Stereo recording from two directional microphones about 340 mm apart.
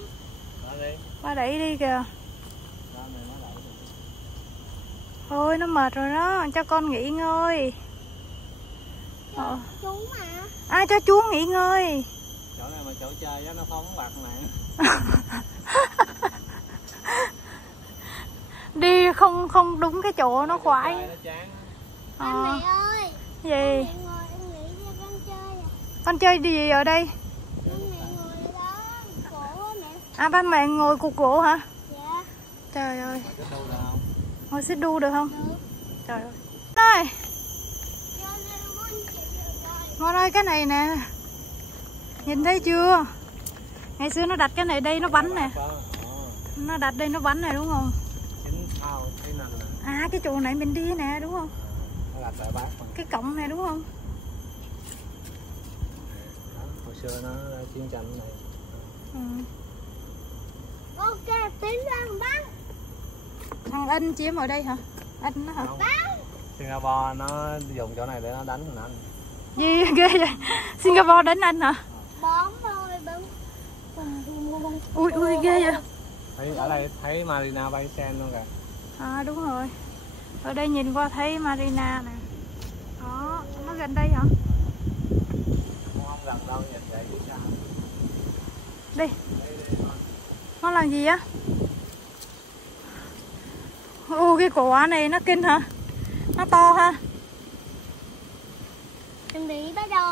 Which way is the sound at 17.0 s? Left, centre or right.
Centre.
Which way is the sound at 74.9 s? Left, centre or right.
Centre.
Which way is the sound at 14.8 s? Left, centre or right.
Centre.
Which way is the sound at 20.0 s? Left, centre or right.
Centre.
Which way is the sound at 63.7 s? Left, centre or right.
Centre.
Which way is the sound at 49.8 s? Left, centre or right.
Centre.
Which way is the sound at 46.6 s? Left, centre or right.
Centre.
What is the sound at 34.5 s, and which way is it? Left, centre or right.
A woman's voice, centre.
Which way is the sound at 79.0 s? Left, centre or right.
Centre.